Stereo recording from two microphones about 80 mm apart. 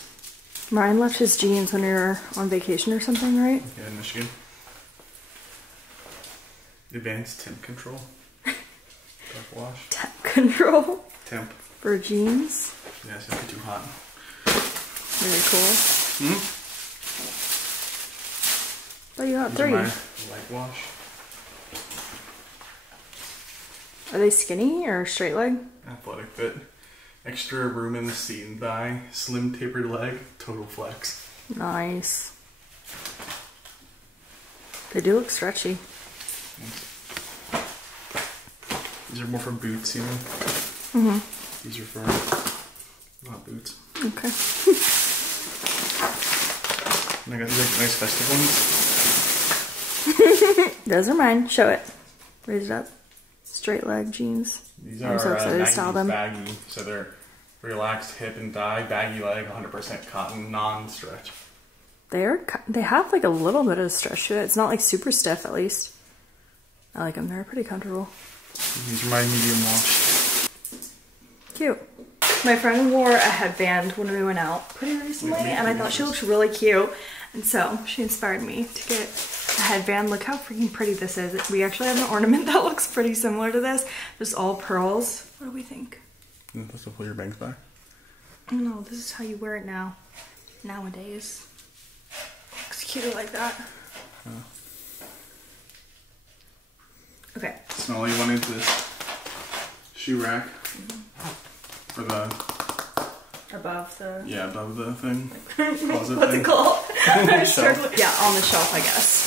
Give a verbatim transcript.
Ryan left his jeans when we were on vacation or something, right? Yeah, in Michigan. Advanced temp control. Dark wash. Temp control? Temp. For jeans? Yeah, it's gonna be too hot. Very cool. Hmm? But you got These three. Are my light wash. Are they skinny or straight leg? Athletic fit. Extra room in the seat and thigh. Slim tapered leg. Total flex. Nice. They do look stretchy. These are more for boots, you know? Mm-hmm. These are for not boots. Okay. And I got these like nice festive ones. Those are mine. Show it. Raise it up. Straight leg jeans. These are I'm so excited uh, to style them. Baggy, so they're relaxed hip and thigh, baggy leg, one hundred percent cotton, non-stretch. They're they have like a little bit of stretch to it. It's not like super stiff, at least. I like them. They're pretty comfortable. These are my medium wash. Cute. My friend wore a headband when we went out pretty recently, yeah, and I thought she looked really cute. And so she inspired me to get a headband. Look how freaking pretty this is. We actually have an ornament that looks pretty similar to this. Just all pearls. What do we think? You're supposed to pull your bangs back? No, this is how you wear it now. Nowadays. Looks cuter like that. Oh. Okay. So all you want is this shoe rack. Mm-hmm. For the... Above the... Yeah, above the thing. Closet What's thing. it called? yeah, on the shelf, I guess.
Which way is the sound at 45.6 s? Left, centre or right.
Centre.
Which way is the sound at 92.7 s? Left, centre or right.
Centre.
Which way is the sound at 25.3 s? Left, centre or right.
Centre.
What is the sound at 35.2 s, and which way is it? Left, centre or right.
Speech, left.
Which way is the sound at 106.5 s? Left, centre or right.
Right.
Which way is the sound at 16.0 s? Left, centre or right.
Centre.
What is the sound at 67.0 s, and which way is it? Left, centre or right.
Speech, left.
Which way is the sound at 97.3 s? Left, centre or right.
Centre.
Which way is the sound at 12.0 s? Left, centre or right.
Left.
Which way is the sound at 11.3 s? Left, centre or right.
Centre.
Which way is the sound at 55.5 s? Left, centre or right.
Left.